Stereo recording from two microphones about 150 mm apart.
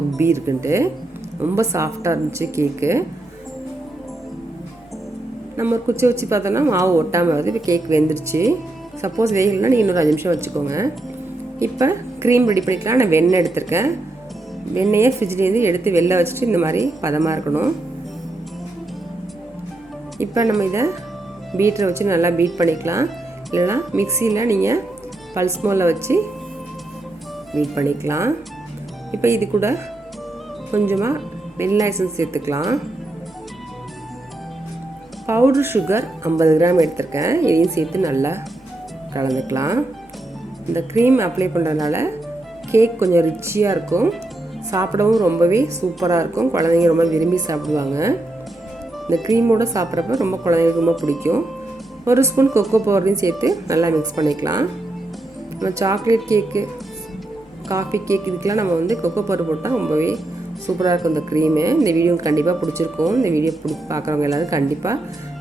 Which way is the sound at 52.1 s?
20° right (ahead or behind).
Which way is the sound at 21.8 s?
20° right (ahead or behind).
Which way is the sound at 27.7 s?
20° right (ahead or behind).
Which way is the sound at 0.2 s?
20° right (ahead or behind).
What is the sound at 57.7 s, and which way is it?
Speech, 20° right (ahead or behind).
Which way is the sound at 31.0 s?
20° right (ahead or behind).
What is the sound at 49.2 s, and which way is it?
Speech, 20° right (ahead or behind).